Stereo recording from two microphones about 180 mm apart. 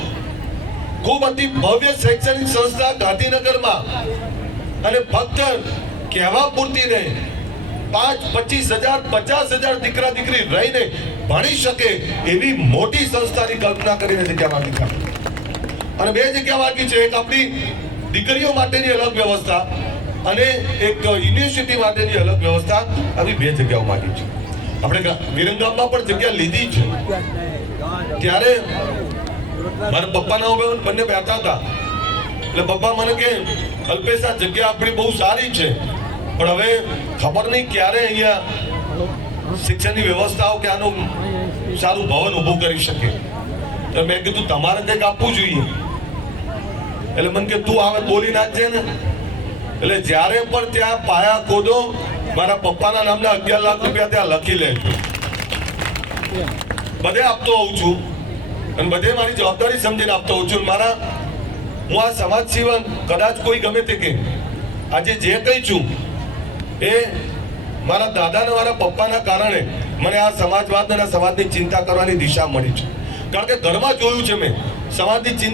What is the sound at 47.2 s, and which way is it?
A man's voice, 40° right (ahead or behind).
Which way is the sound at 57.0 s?
40° right (ahead or behind).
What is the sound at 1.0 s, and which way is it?
A man's voice, 40° right (ahead or behind).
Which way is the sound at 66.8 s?
40° right (ahead or behind).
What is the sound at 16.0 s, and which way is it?
A man's voice, 45° right (ahead or behind).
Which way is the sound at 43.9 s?
40° right (ahead or behind).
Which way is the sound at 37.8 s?
40° right (ahead or behind).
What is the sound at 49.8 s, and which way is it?
A man's voice, 40° right (ahead or behind).